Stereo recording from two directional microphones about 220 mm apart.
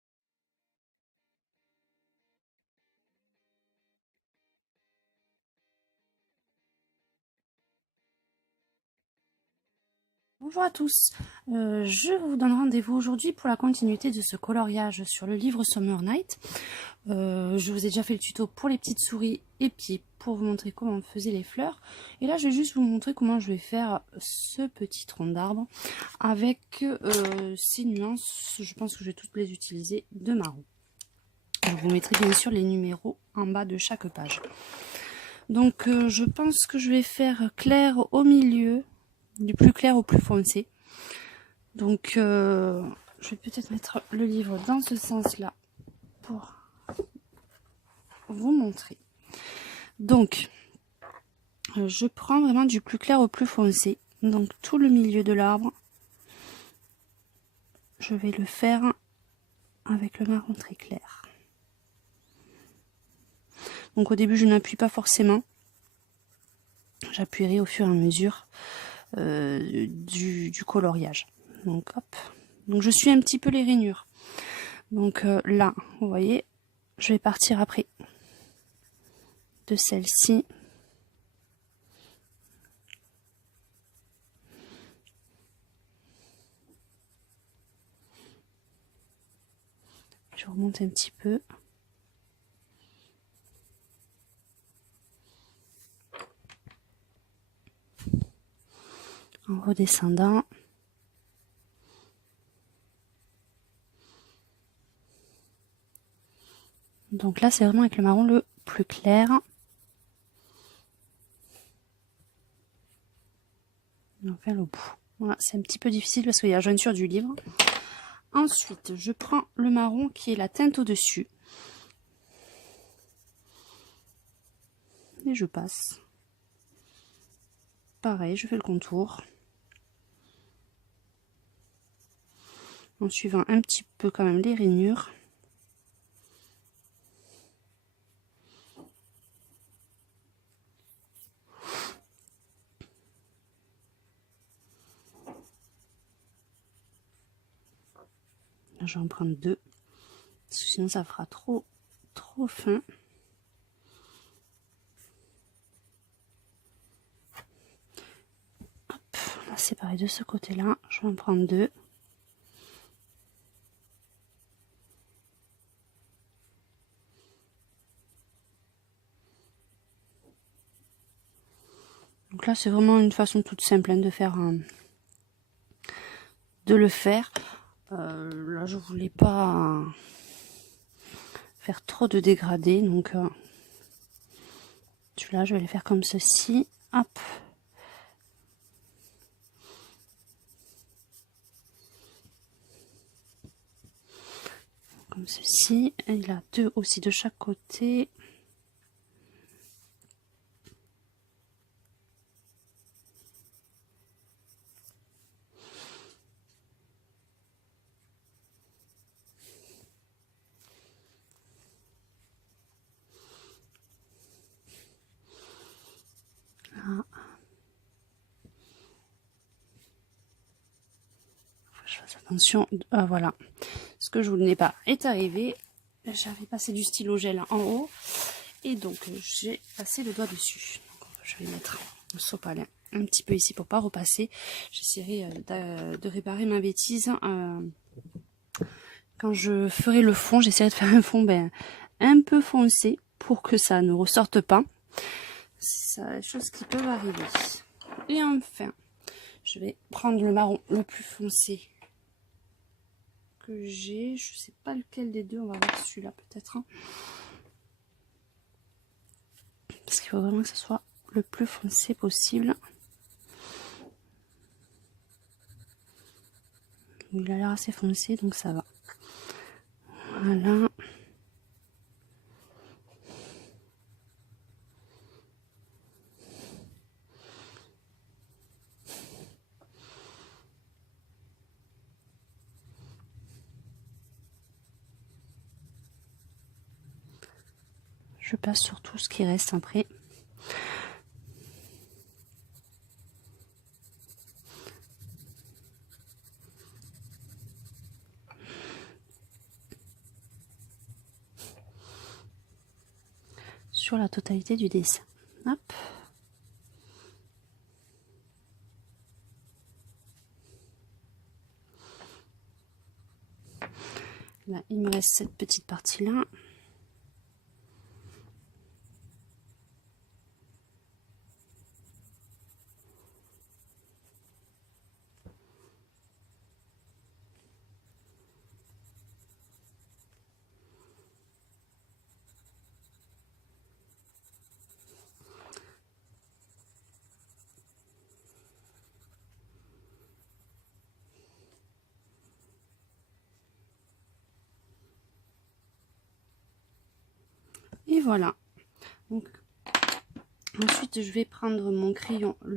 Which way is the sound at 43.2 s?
30° right (ahead or behind).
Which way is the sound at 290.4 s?
45° right (ahead or behind).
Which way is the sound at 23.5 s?
15° right (ahead or behind).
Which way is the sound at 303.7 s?
45° right (ahead or behind).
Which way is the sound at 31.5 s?
35° right (ahead or behind).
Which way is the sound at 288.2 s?
45° right (ahead or behind).